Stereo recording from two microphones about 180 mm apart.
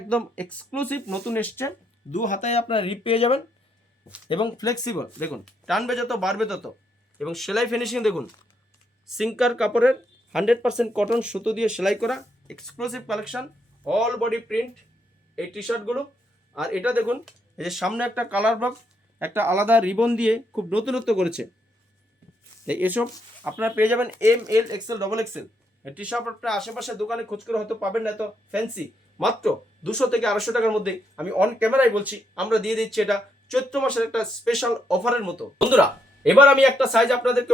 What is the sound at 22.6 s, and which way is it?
Speech, 10° right (ahead or behind).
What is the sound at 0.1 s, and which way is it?
Speech, 5° left (ahead or behind).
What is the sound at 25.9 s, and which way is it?
Speech, 5° right (ahead or behind).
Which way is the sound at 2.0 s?
45° left (ahead or behind).